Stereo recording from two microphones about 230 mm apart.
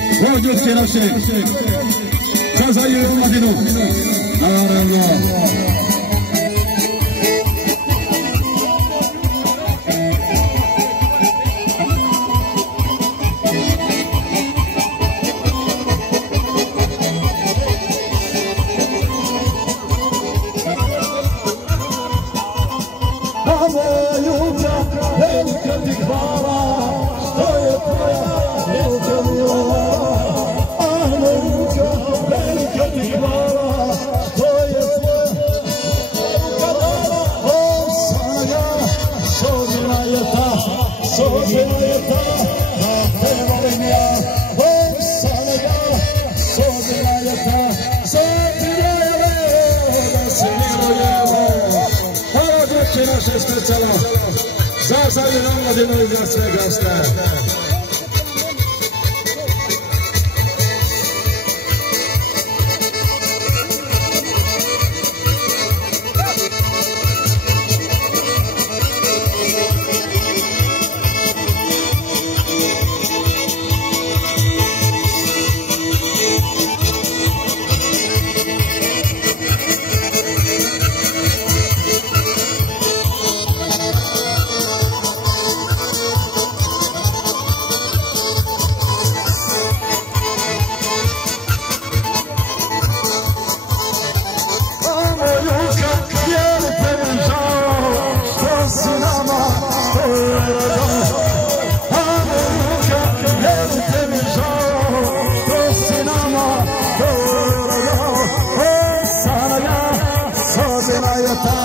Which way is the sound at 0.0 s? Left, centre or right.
Right.